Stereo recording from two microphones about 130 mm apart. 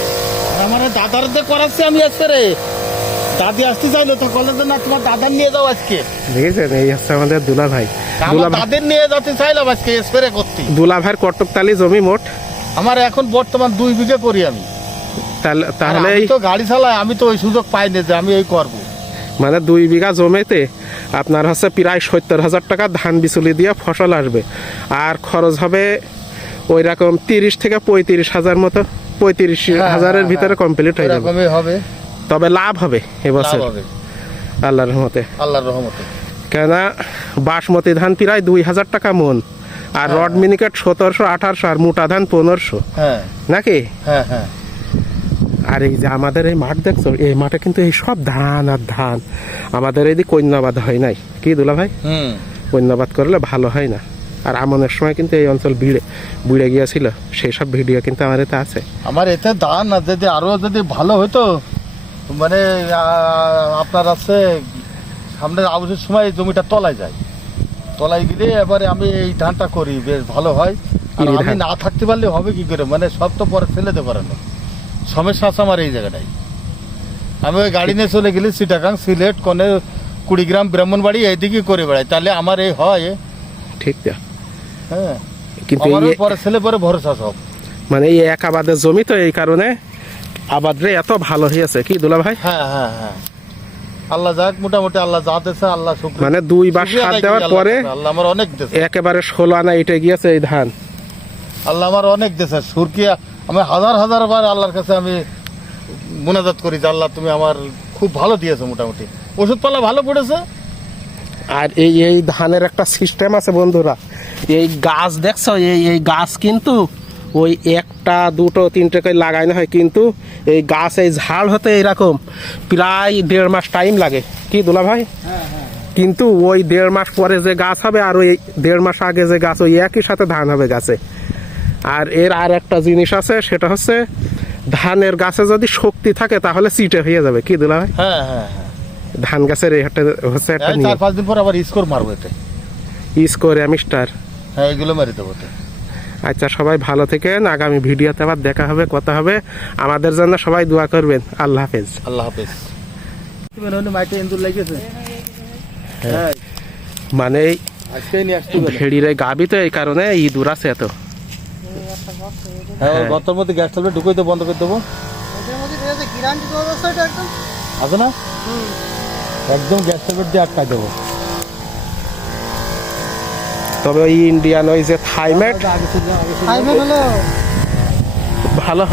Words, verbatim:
আমার দাদার দিয়ে করাচ্ছি আমি আজকে রে। দাদি আসতে চাইলো তো বললো না তোমার দাদার নিয়ে যাও আজকে। দেখেছেন এই হচ্ছে আমাদের দুলা ভাই, দাদের নিয়ে যেতে চাইলাম আজকে স্প্রে করতে। দুলা ভাইয়ের কটকতালি জমি মোট আমার এখন বর্তমান দুই বিঘে করি আমি। তাহলে তো গাড়ি চালাই, আমি তো ওই সুযোগ পাইনি যে আমি এই করবো। মানে দুই বিঘা জমিতে আপনার হচ্ছে প্রায় সত্তর হাজার টাকা ধান বিচুলি দিয়ে ফসল আসবে, আর খরচ হবে ওই রকম তিরিশ থেকে পঁয়ত্রিশ হাজার মতো, পঁয়ত্রিশ হাজারের ভিতরে কমপ্লিট হয়ে যাবে। তবে লাভ হবে এবছর আল্লাহর রহমতে। আল্লাহর রহমতে কেননা বাসমতি ধান প্রায় দুই হাজার টাকা মন, আর রড মিনিকেট সতেরোশো আঠারোশো, আর মোটা ধান পনেরোশো নাকি। হ্যাঁ হ্যাঁ। আর এই যে আমাদের এই মাঠ দেখছো, এই মাঠে কিন্তু এই সব ধান আর ধান। আমাদের এই কন্যাবাদ হয় নাই কি দুলা ভাই? কন্যাবাদ করলে ভালো হয় না। আর আমনের সময় কিন্তু এই অঞ্চল ভিড়ে বুড়ে গিয়েছিল, সেই সব ভিডিও কিন্তু আমার এতে আছে। আমার এতে ধান যদি আরো যদি ভালো হতো, মানে আপনার আছে সামনের আউশের সময় জমিটা তলায় যায়, তলায় গেলে এবারে আমি এই ধানটা করি, বেশ ভালো হয়। আর আমি না থাকতে পারলে হবে কি করে, মানে সব তো পরে ফেলেতে পারে না। সমস্যা আছে আমার এই জায়গাটাই। আমি ওই গাড়ি নিয়ে চলে গেলি চিটাগাং, সিলেট, কনে, কুড়িগ্রাম, ব্রাহ্মণবাড়ি এইদিকে করে বেড়াই, তাহলে আমার এই হয় ঠিক না। হ্যাঁ, কিন্তু পরে ছেলে পরে ভরসা সব, মানে এই এক আবাদের জমি তো এই কারণে আবাদ রে এত ভালো হয়েছে কি দুলা ভাই? হ্যাঁ হ্যাঁ হ্যাঁ। আল্লাহ যাক, মোটামুটি আল্লাহ যা দিয়েছে আল্লাহ শুকরিয়া। মানে দুইবার সার দেওয়ার পরে আল্লাহ আমার অনেক দিয়েছে, একেবারে ষোলো আনা এটা গিয়েছে এই ধান। আল্লাহ আমার অনেক দিয়েছে শুকরিয়া। আমি হাজার হাজার বার আল্লাহর কাছে আমি মুনাজাত করি যে আল্লাহ তুমি আমার খুব ভালো দিয়েছো, মোটামুটি ওষুধপালা ভালো পড়েছে। আর এই এই ধানের একটা সিস্টেম আছে বন্ধুরা, এই গাছ দেখছো, এই এই গাছ কিন্তু ওই একটা দুটো তিনটে করে লাগানো হয়, কিন্তু এই গাছ এই ঝাড় হতে এইরকম প্রায় দেড় মাস টাইম লাগে কি দুলা ভাই? কিন্তু ওই দেড় মাস পরে যে গাছ হবে আর ওই দেড় মাস আগে যে গাছ, ওই একই সাথে ধান হবে গাছে। আর এর আর একটা জিনিস আছে, সেটা হচ্ছে ধানের গাছে যদি শক্তি থাকে তাহলে চিটে হয়ে যাবে কি দুলা ভাই? হ্যাঁ হ্যাঁ। ধান গাছের এই একটা হচ্ছে একটা চার পাঁচ দিন পর আবার স্কোর মারবো, এটা স্কোর অ্যামিস্টার, হ্যাঁ এগুলো মারি দেবো। আচ্ছা, সবাই ভালো থেকেন, আগামী ভিডিওতে আবার দেখা হবে, কথা হবে। আমাদের জন্য সবাই দোয়া করবেন। আল্লাহ হাফেজ। আল্লাহ হাফেজ। মানে ভেড়ির গাবি তো এই কারণে ইঁদুর আছে এত। হ্যাঁ, গর্তের মধ্যে গ্যাস চালবে ঢুকে দেবো, বন্ধ করে দেবো। আছে না, একদম গ্যাস চালবে দিয়ে আটকাই দেবো। তবে ওই ইন্ডিয়ান ওই যে থাইমেট ভালো।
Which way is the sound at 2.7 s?
15° right (ahead or behind).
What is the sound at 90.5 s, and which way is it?
Speech, 5° left (ahead or behind).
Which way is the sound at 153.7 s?
30° left (ahead or behind).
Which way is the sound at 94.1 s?
15° left (ahead or behind).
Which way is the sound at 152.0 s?
5° right (ahead or behind).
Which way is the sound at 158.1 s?
30° right (ahead or behind).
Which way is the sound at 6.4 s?
15° left (ahead or behind).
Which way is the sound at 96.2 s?
5° right (ahead or behind).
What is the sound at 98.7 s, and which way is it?
Speech, centre (ahead or behind).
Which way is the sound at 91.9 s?
5° right (ahead or behind).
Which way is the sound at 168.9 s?
5° right (ahead or behind).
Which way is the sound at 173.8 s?
5° left (ahead or behind).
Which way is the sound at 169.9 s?
65° right (ahead or behind).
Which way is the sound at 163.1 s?
50° right (ahead or behind).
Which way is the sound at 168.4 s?
Centre (ahead or behind).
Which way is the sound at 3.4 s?
60° left (ahead or behind).